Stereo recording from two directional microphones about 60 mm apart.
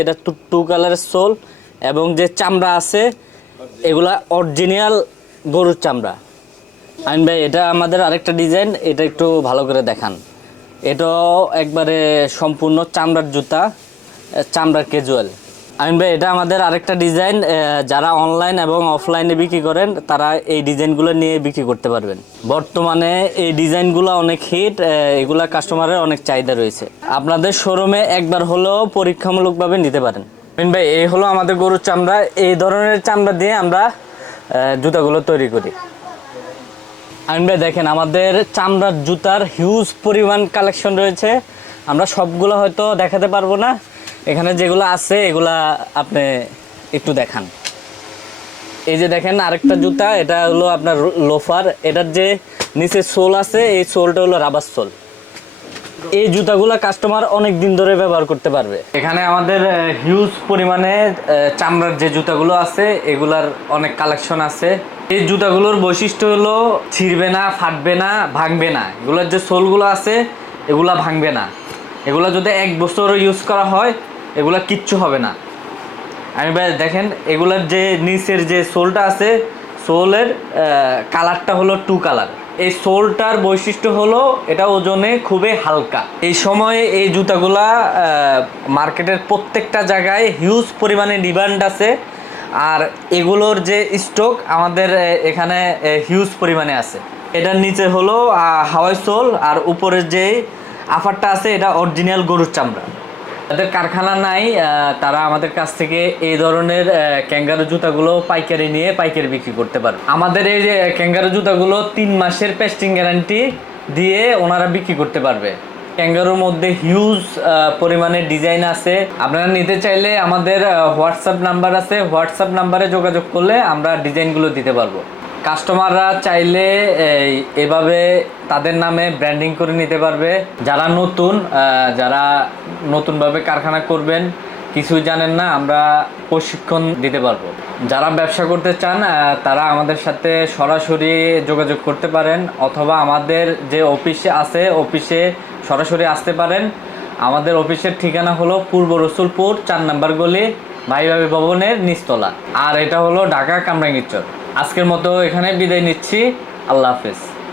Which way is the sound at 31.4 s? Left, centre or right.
Left.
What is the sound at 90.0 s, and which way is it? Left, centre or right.
Speech, right.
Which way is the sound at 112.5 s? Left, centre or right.
Right.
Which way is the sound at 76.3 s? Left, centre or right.
Right.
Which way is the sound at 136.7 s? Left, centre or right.
Right.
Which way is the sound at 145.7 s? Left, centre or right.
Right.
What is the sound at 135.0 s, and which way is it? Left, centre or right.
Speech, right.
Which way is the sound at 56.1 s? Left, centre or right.
Left.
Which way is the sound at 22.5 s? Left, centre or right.
Left.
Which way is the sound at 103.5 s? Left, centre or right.
Right.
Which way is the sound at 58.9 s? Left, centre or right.
Right.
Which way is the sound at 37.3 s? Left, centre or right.
Left.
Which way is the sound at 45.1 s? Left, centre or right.
Left.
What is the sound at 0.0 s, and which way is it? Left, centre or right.
Speech, left.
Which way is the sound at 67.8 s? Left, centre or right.
Right.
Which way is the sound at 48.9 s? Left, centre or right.
Left.